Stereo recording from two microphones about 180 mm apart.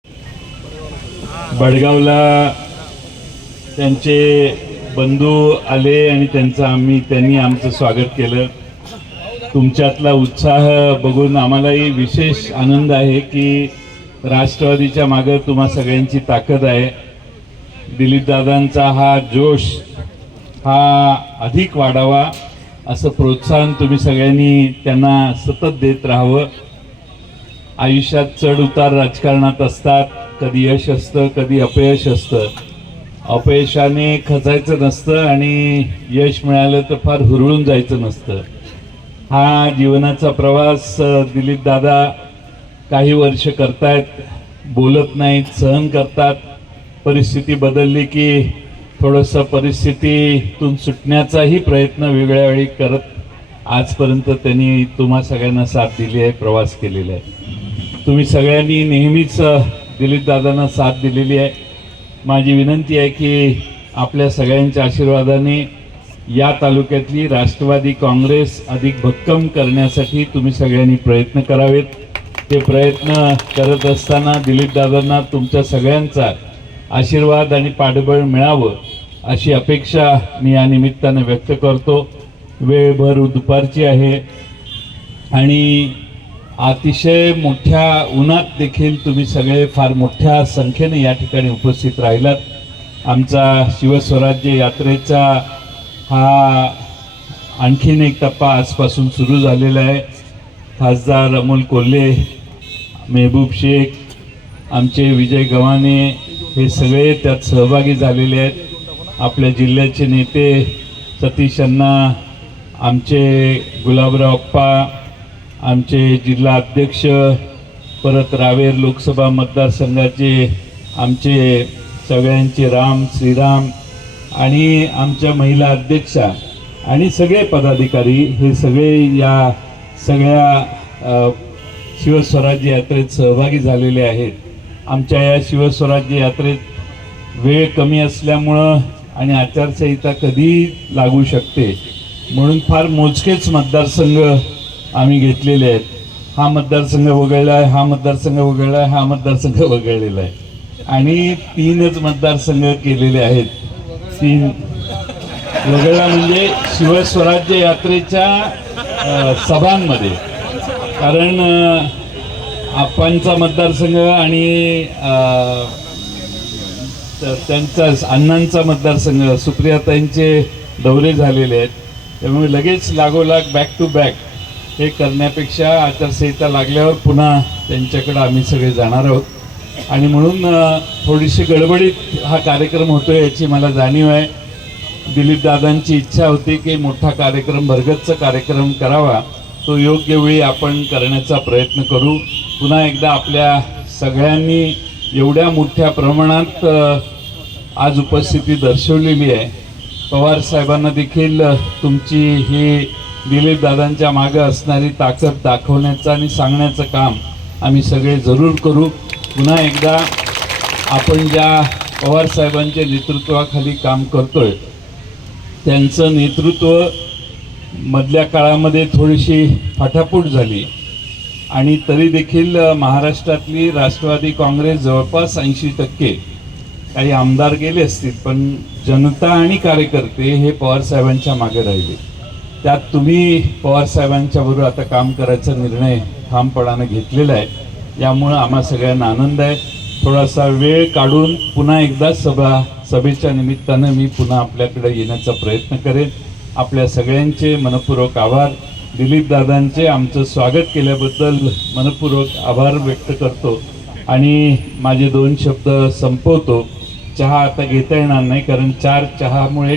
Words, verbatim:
बडगावला त्यांचे बंधू आले आणि त्यांचं आम्ही त्यांनी आमचं स्वागत केलं. तुमच्यातला उत्साह बघून आम्हालाही विशेष आनंद आहे की राष्ट्रवादीच्या मागे तुम्हा सगळ्यांची ताकद आहे. दिलीप दादांचा हा जोश हा अधिक वाढावा असं प्रोत्साहन तुम्ही सगळ्यांनी त्यांना सतत देत राहावं. आयुष्यात चढ उतार राजकारणात असतात, कधी यश असतं कधी अपयश असतं. अपयशाने खचायचं नसतं आणि यश मिळालं तर फार हुरळून जायचं नसतं. हा जीवनाचा प्रवास दिलीप दादा काही वर्ष करतायत, बोलत नाहीत, सहन करतात. परिस्थिती बदलली की थोडंसं परिस्थितीतून सुटण्याचाही प्रयत्न वेगळ्या वेळी करत आजपर्यंत त्यांनी तुम्हा सगळ्यांना साथ दिली आहे, प्रवास केलेला आहे. तुम्ही सगळ्यांनी नेहमीच दिलीप दादांना साथ दिलेली आहे. माझी विनंती आहे की आपल्या सगळ्यांच्या आशीर्वादाने या तालुक्यातली राष्ट्रवादी काँग्रेस अधिक भक्कम करण्यासाठी तुम्ही सगळ्यांनी प्रयत्न करावेत. ते प्रयत्न करत असताना दिलीप दादांना तुमच्या सगळ्यांचा आशीर्वाद आणि पाठबळ मिळावं अशी अपेक्षा मी या निमित्तानं व्यक्त करतो. वेळ भर दुपारची आहे आणि अतिशय मोठ्या उन्हात देखील तुम्ही सगळे फार मोठ्या संख्येने या ठिकाणी उपस्थित राहिलात. आमचा शिवस्वराज्य यात्रेचा हा आणखीन एक टप्पा आजपासून सुरू झालेला आहे. खासदार अमोल कोल्हे, मेहबूब शेख, आमचे विजय गव्हाणे हे सगळे त्यात सहभागी झालेले आहेत. आपल्या जिल्ह्याचे नेते सतीश अण्णा, आमचे गुलाबराव अप्पा, आमचे जिल्हा अध्यक्ष, परत रावेर लोकसभा मतदारसंघाचे आमचे सगळ्यांचे राम श्रीराम आणि आमच्या महिला अध्यक्षा आणि सगळे पदाधिकारी हे सगळे या सगळ्या शिवस्वराज्य यात्रेत सहभागी झालेले आहेत. आमच्या या शिवस्वराज्य यात्रेत वेळ कमी असल्यामुळं आणि आचारसंहिता कधी लागू शकते म्हणून फार मोजकेच मतदारसंघ आम्ही घेतलेले आहेत. हा मतदारसंघ वगळला आहे, हा मतदारसंघ वगळला आहे, हा मतदारसंघ वगळलेला आहे आणि तीनच मतदारसंघ केलेले आहेत. तीन वगळला म्हणजे शिवस्वराज्य यात्रेच्या सभांमध्ये, कारण आपांचा मतदारसंघ आणि त्यांचा अण्णांचा मतदारसंघ सुप्रियाताईंचे दौरे झालेले आहेत. त्यामुळे लगेच लागोलाग बॅक टू बॅक हे करण्यापेक्षा आचारसंहिता लागल्यावर पुन्हा त्यांच्याकडे आम्ही सगळे जाणार आहोत आणि म्हणून थोडीशी गडबडीत हा कार्यक्रम होतो याची मला जाणीव आहे. दिलीप दादांची इच्छा होती की मोठा कार्यक्रम, भरगच्च कार्यक्रम करावा, तो योग्य वेळी आपण करण्याचा प्रयत्न करू. पुन्हा एकदा आपल्या सगळ्यांनी एवढ्या मोठ्या प्रमाणात आज उपस्थिती दर्शवलेली आहे. पवार साहेबांना देखील तुमची ही दिलीप दादांच्या मागे असणारी ताकद दाखवण्याचं आणि सांगण्याचं काम आम्ही सगळे जरूर करू. पुन्हा एकदा आपण ज्या पवार साहेबांच्या नेतृत्वाखाली काम करतोय त्यांचं नेतृत्व मधल्या काळामध्ये थोडीशी फाटाफूट झाली आणि तरी देखील महाराष्ट्रातली राष्ट्रवादी काँग्रेस जवळपास ऐंशी टक्के, काही आमदार गेले असतील पण जनता आणि कार्यकर्ते हे पवारसाहेबांच्या मागे राहिले. त्यात तुम्ही पवारसाहेबांच्या बरोबर आता काम करायचा निर्णय ठामपणाने घेतलेला आहे. यामुळं आम्हा सगळ्यांना आनंद आहे. थोडासा वेळ काढून पुन्हा एकदा सभा सभेच्या निमित्तानं मी पुन्हा आपल्याकडे येण्याचा प्रयत्न करेन. आपल्या सगळ्यांचे मनपूर्वक आभार. दिलीप दादांचे आमचं स्वागत केल्याबद्दल मनपूर्वक आभार व्यक्त करतो आणि माझे दोन शब्द संपवतो. चहा आता घेता येणार नाही कारण चार चहामुळे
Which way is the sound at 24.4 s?
10° right (ahead or behind).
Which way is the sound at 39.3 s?
15° right (ahead or behind).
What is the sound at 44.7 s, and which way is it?
Speech, 15° right (ahead or behind).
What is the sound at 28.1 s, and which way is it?
Speech, 10° right (ahead or behind).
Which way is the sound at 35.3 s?
10° right (ahead or behind).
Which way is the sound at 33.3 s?
15° right (ahead or behind).